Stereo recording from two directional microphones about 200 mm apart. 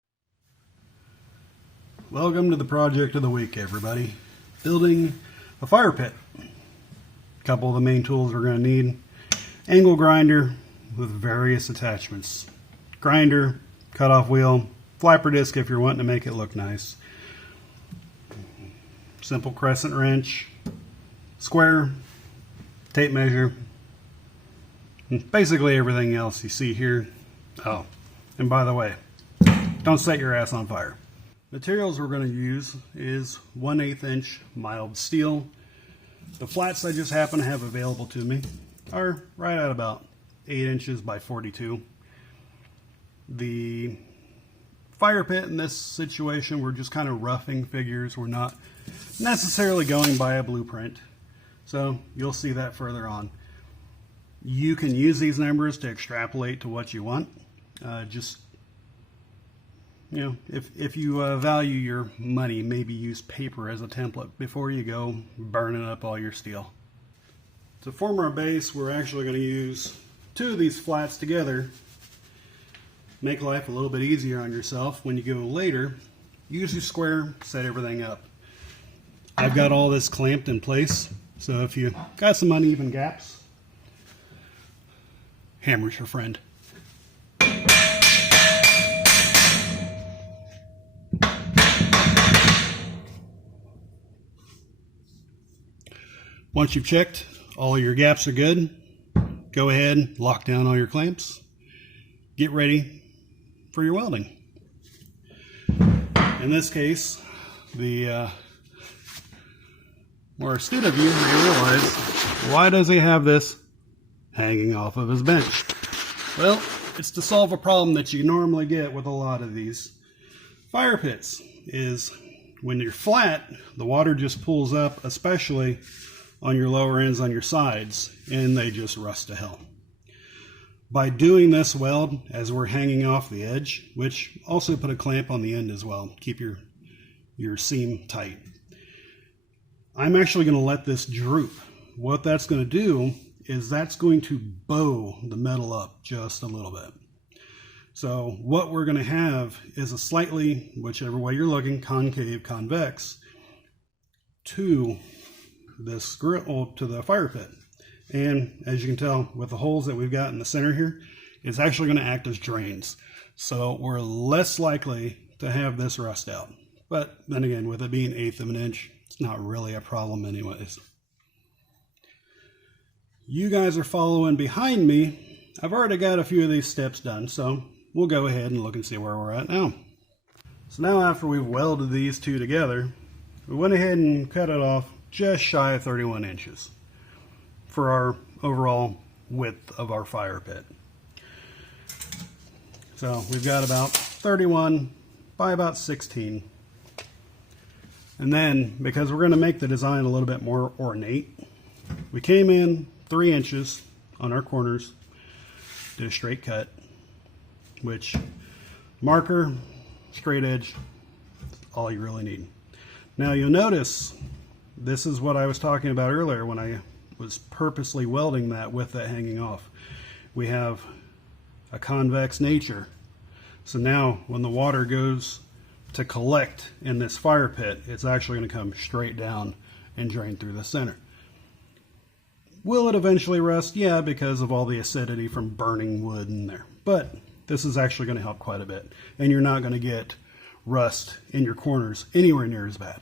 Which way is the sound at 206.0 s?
30° left (ahead or behind).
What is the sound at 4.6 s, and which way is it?
Speech, 30° left (ahead or behind).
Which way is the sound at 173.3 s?
30° right (ahead or behind).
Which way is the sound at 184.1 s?
35° left (ahead or behind).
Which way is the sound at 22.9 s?
15° left (ahead or behind).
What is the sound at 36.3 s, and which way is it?
A man's voice, 25° right (ahead or behind).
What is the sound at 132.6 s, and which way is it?
Speech, 35° right (ahead or behind).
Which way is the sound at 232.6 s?
35° left (ahead or behind).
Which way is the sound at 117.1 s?
25° right (ahead or behind).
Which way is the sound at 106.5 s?
35° right (ahead or behind).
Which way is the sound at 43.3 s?
5° left (ahead or behind).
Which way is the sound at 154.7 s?
35° right (ahead or behind).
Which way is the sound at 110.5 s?
25° right (ahead or behind).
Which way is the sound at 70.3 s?
15° right (ahead or behind).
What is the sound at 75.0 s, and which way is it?
Speech, 35° right (ahead or behind).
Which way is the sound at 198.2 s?
15° left (ahead or behind).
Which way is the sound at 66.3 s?
5° left (ahead or behind).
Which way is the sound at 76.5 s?
15° right (ahead or behind).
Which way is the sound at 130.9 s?
35° right (ahead or behind).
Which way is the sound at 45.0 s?
15° left (ahead or behind).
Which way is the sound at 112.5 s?
30° left (ahead or behind).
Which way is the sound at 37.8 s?
25° left (ahead or behind).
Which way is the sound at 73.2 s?
30° right (ahead or behind).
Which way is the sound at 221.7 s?
25° left (ahead or behind).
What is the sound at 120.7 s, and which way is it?
Speech, 35° right (ahead or behind).